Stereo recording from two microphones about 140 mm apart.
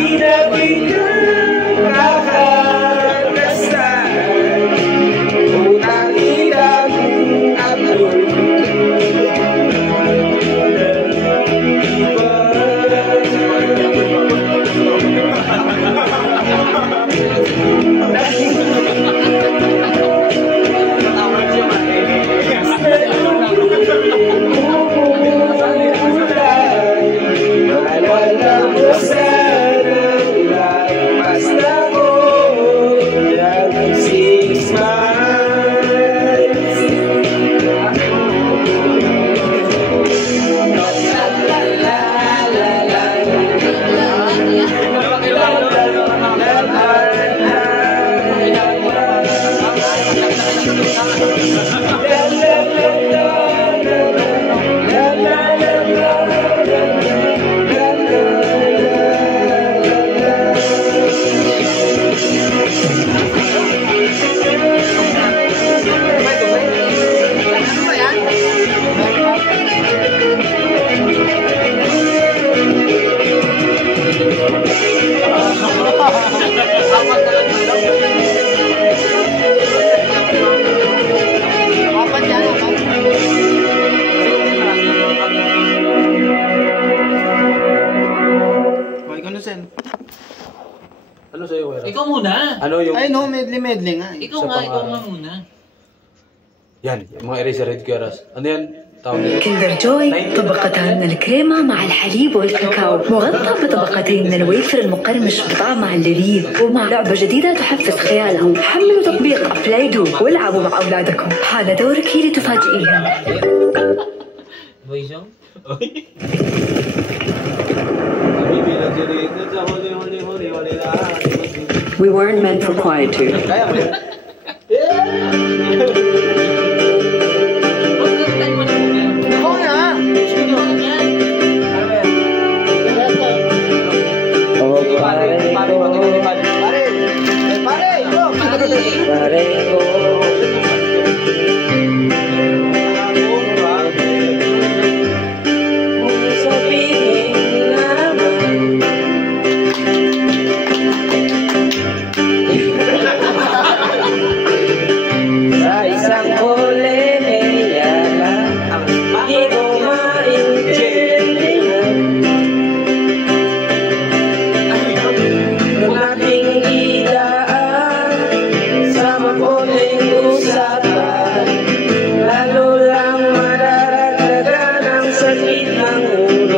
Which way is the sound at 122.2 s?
15° right (ahead or behind).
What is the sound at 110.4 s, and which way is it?
Speech, 10° right (ahead or behind).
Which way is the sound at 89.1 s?
10° right (ahead or behind).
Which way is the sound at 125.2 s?
10° right (ahead or behind).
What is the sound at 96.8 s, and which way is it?
A man's voice, 15° right (ahead or behind).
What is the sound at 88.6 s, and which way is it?
Music, 30° right (ahead or behind).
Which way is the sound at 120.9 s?
10° right (ahead or behind).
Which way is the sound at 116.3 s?
10° right (ahead or behind).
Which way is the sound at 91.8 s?
15° right (ahead or behind).